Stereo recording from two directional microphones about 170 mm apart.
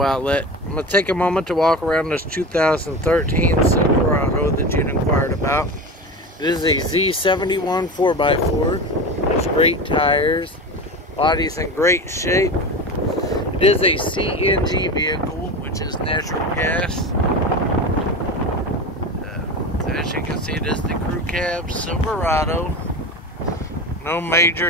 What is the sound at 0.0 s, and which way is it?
Speech, 5° left (ahead or behind).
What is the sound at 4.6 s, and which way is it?
Speech, 15° left (ahead or behind).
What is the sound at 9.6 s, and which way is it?
Speech, 30° left (ahead or behind).